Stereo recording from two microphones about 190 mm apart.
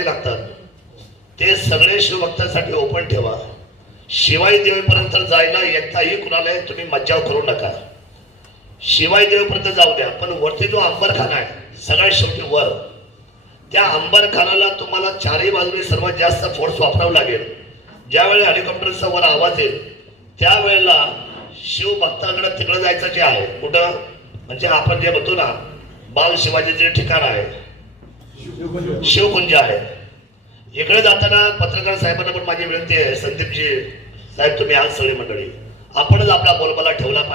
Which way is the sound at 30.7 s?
35° left (ahead or behind).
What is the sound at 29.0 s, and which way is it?
A man's voice, 35° left (ahead or behind).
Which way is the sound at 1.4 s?
35° left (ahead or behind).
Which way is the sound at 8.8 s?
35° left (ahead or behind).